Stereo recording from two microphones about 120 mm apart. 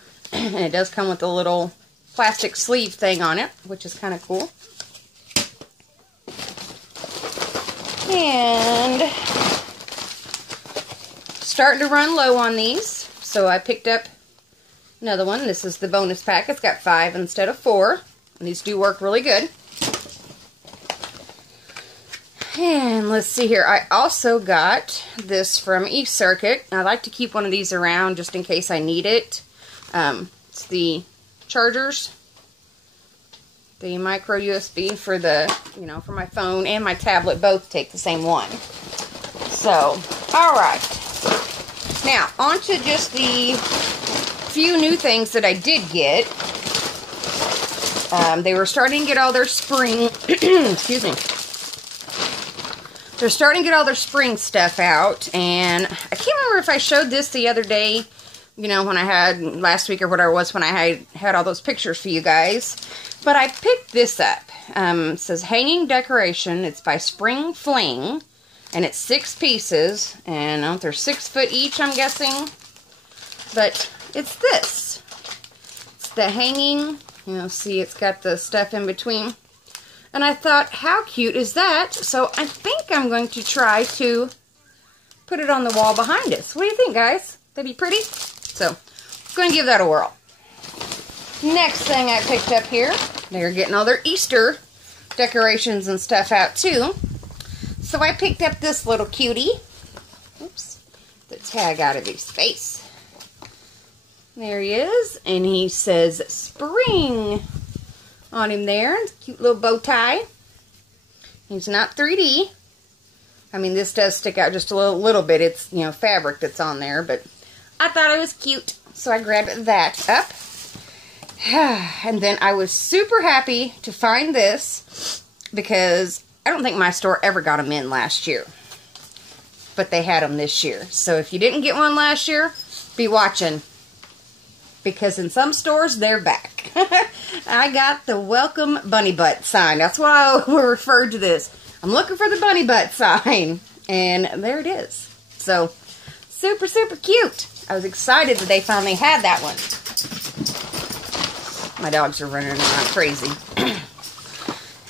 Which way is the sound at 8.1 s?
10° left (ahead or behind).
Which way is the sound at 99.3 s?
15° left (ahead or behind).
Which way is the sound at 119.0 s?
Centre (ahead or behind).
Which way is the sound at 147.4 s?
5° right (ahead or behind).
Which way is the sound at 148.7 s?
Centre (ahead or behind).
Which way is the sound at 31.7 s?
5° left (ahead or behind).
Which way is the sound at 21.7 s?
5° right (ahead or behind).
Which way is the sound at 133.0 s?
Centre (ahead or behind).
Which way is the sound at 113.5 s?
15° left (ahead or behind).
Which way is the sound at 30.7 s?
5° left (ahead or behind).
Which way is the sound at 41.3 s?
35° left (ahead or behind).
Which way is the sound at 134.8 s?
20° left (ahead or behind).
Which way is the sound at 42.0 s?
Centre (ahead or behind).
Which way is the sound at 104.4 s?
10° left (ahead or behind).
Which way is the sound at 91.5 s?
5° left (ahead or behind).